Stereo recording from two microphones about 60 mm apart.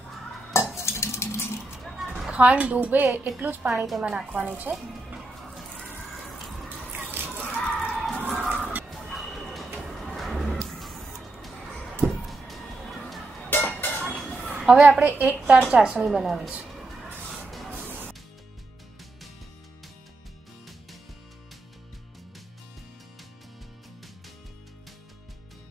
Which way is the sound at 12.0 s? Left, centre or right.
Right.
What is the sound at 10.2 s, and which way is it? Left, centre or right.
Music, centre.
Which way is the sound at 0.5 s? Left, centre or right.
Left.